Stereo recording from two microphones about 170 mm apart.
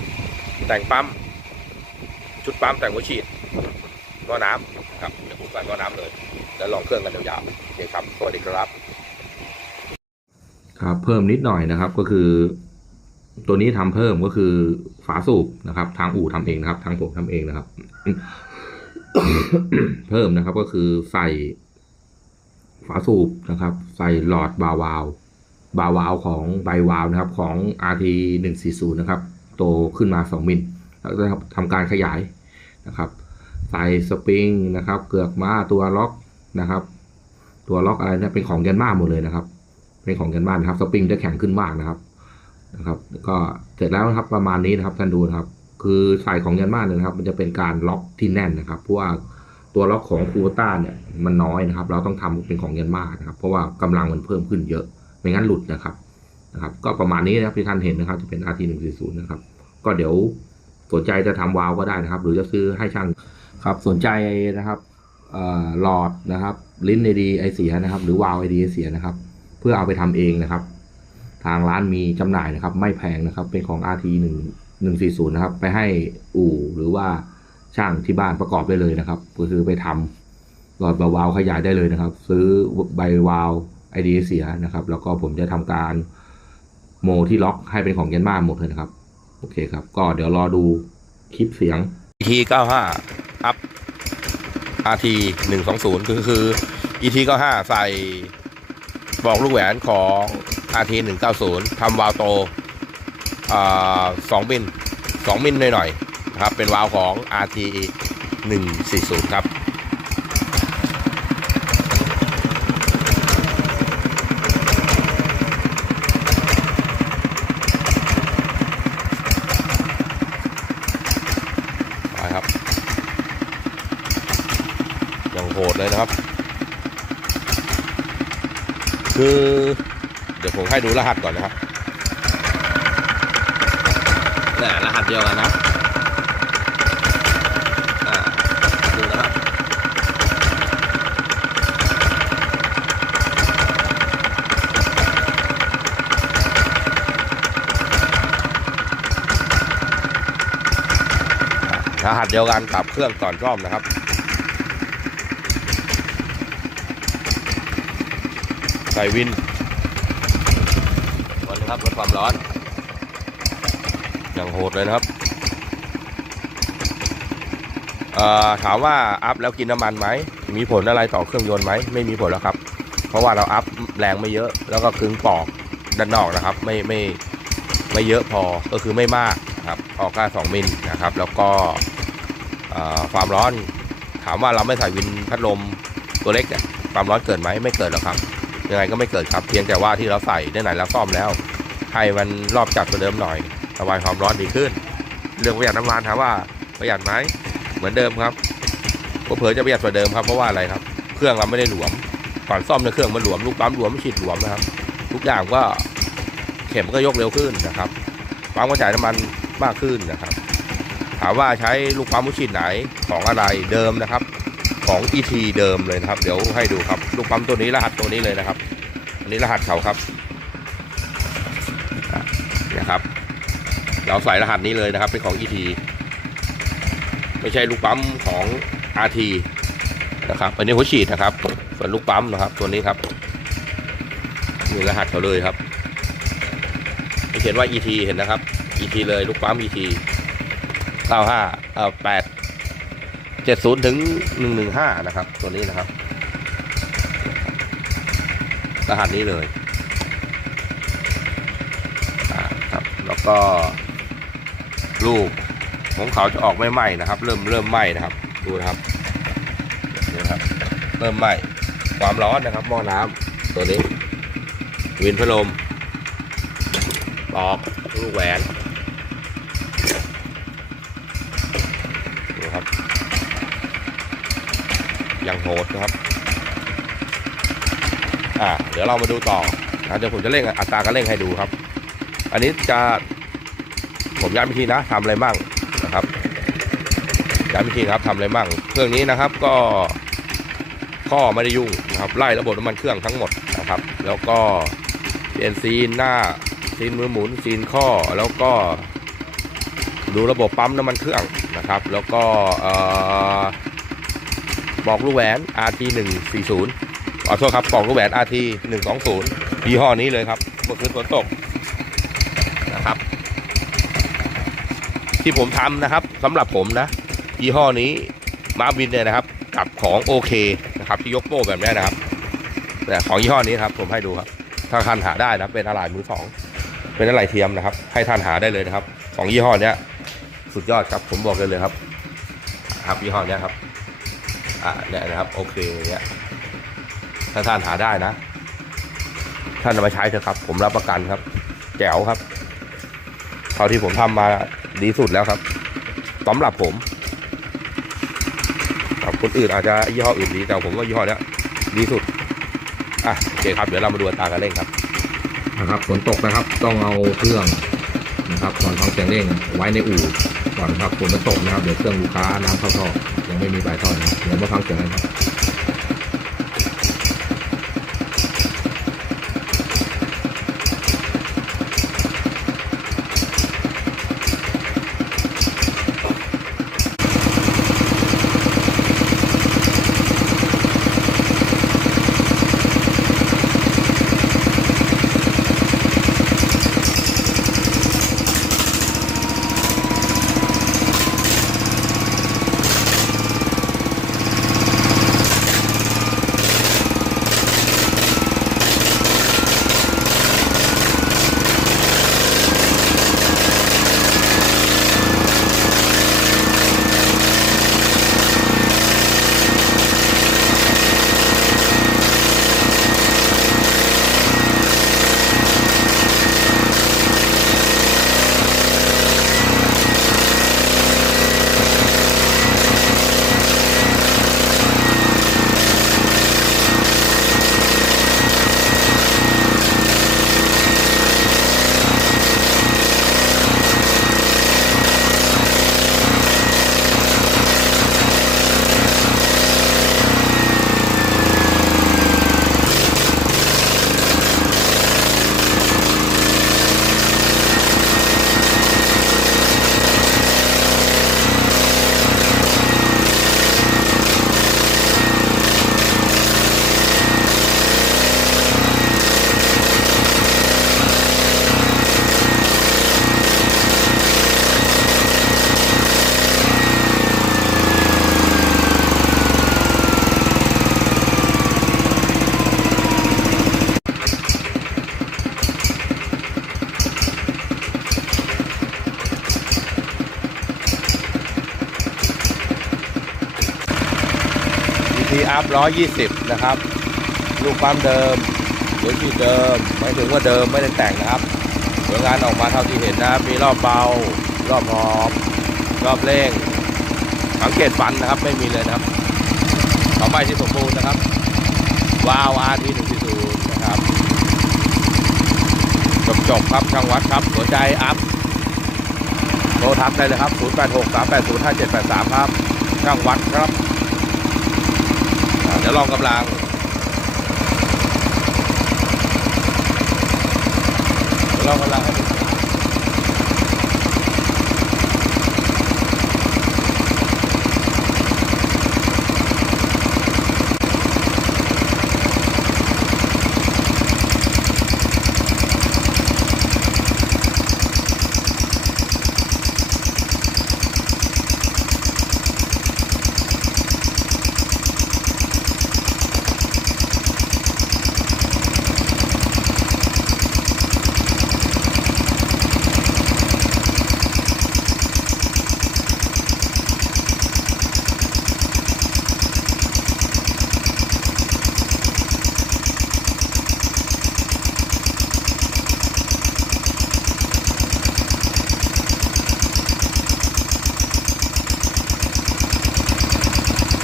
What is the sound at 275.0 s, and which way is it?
Speech, 5° left (ahead or behind).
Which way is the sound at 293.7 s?
Centre (ahead or behind).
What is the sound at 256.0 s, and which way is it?
Speech, 10° left (ahead or behind).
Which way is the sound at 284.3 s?
10° left (ahead or behind).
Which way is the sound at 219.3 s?
Centre (ahead or behind).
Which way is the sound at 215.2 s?
5° right (ahead or behind).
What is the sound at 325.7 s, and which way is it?
Speech, 10° right (ahead or behind).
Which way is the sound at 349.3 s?
15° right (ahead or behind).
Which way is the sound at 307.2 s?
Centre (ahead or behind).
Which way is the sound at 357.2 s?
15° left (ahead or behind).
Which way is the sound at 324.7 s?
Centre (ahead or behind).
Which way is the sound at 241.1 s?
5° right (ahead or behind).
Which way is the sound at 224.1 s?
5° left (ahead or behind).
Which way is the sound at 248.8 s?
10° right (ahead or behind).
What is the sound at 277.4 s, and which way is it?
Engine, 5° right (ahead or behind).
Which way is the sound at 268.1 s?
Centre (ahead or behind).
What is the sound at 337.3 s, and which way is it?
Speech, centre (ahead or behind).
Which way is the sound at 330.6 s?
10° left (ahead or behind).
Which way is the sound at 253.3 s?
20° right (ahead or behind).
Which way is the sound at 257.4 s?
Centre (ahead or behind).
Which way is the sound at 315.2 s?
10° left (ahead or behind).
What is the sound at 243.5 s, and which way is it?
Speech, centre (ahead or behind).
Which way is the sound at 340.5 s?
20° left (ahead or behind).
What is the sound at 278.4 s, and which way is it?
Speech, 5° right (ahead or behind).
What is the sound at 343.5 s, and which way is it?
Speech, 10° left (ahead or behind).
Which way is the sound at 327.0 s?
10° right (ahead or behind).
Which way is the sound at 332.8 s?
5° left (ahead or behind).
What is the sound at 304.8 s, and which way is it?
Mechanisms, 10° left (ahead or behind).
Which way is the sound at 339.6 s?
5° left (ahead or behind).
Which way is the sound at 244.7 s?
20° right (ahead or behind).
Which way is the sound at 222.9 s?
10° left (ahead or behind).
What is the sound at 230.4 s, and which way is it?
Speech, centre (ahead or behind).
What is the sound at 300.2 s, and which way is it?
Mechanisms, 10° left (ahead or behind).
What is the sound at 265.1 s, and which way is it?
Speech, centre (ahead or behind).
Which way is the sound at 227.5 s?
Centre (ahead or behind).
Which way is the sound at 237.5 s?
Centre (ahead or behind).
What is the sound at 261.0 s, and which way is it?
Speech, 5° right (ahead or behind).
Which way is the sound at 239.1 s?
Centre (ahead or behind).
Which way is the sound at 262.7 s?
15° right (ahead or behind).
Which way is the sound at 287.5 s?
Centre (ahead or behind).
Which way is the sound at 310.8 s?
10° left (ahead or behind).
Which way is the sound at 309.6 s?
5° left (ahead or behind).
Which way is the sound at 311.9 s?
80° left.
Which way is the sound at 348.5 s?
Centre (ahead or behind).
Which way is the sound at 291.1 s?
Centre (ahead or behind).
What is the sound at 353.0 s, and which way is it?
Speech, centre (ahead or behind).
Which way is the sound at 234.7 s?
5° left (ahead or behind).